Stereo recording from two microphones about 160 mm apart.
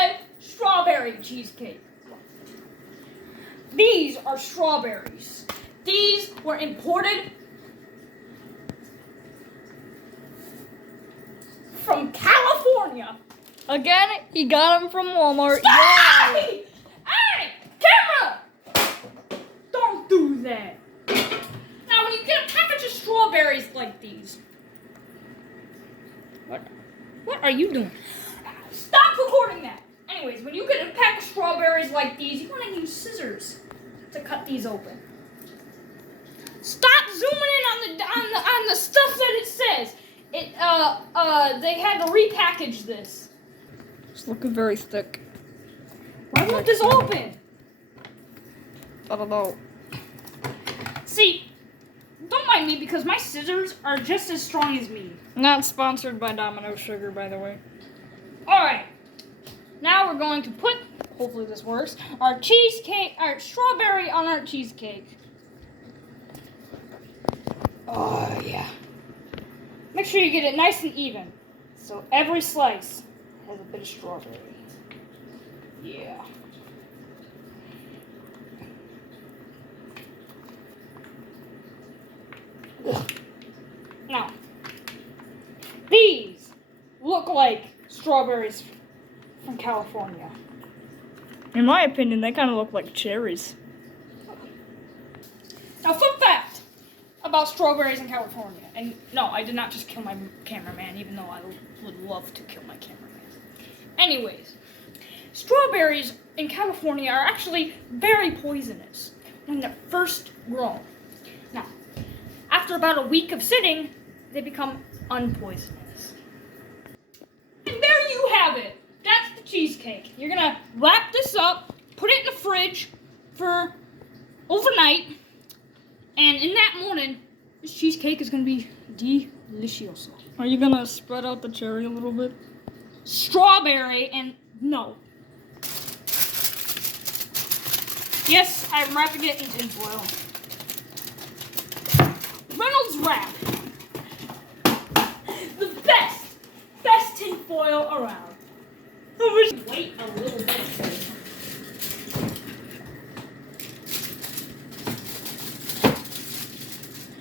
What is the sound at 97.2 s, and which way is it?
A woman's voice, 30° right (ahead or behind).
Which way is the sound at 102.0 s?
15° right (ahead or behind).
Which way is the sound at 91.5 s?
Centre (ahead or behind).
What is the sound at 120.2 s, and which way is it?
A woman's voice, 40° left (ahead or behind).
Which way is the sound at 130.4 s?
Centre (ahead or behind).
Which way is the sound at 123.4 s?
45° left (ahead or behind).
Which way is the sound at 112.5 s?
10° right (ahead or behind).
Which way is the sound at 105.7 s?
5° right (ahead or behind).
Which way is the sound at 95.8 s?
60° right (ahead or behind).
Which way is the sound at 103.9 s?
25° right (ahead or behind).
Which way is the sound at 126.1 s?
35° left (ahead or behind).